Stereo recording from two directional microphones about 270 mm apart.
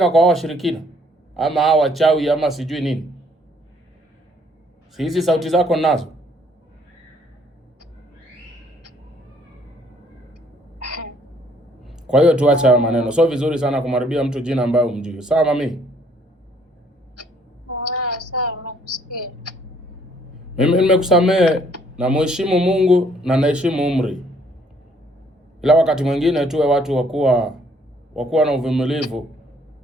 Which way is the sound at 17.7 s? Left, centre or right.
Left.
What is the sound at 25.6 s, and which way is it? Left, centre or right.
Speech, centre.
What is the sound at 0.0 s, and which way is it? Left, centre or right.
A man's voice, centre.